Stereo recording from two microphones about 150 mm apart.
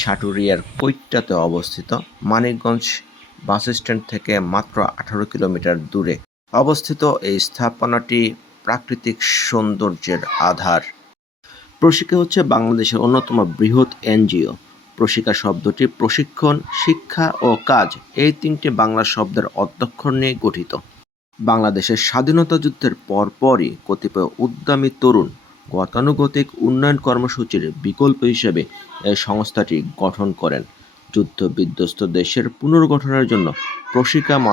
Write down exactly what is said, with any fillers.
সাটুরিয়ার কৈট্টাতে অবস্থিত। Manikganj bus stand থেকে মাত্র আঠারো কিলোমিটার দূরে অবস্থিত এই স্থাপনাটি প্রাকৃতিক সৌন্দর্যের আধার। প্রশিকা হচ্ছে বাংলাদেশের অন্যতম বৃহৎ এনজিও। প্রশিকা শব্দটি প্রশিক্ষণ, শিক্ষা ও কাজ এই তিনটি বাংলা শব্দের অধ্যক্ষর নিয়ে গঠিত। বাংলাদেশের স্বাধীনতা যুদ্ধের পরপরই কতিপয় উদ্যমী তরুণ গতানুগতিক উন্নয়ন কর্মসূচির বিকল্প হিসেবে এই সংস্থাটি গঠন করেন। যুদ্ধ বিধ্বস্ত দেশের পুনর্গঠনের জন্য প্রশিকা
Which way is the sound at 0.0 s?
30° left (ahead or behind).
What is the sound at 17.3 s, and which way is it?
Speech, 25° left (ahead or behind).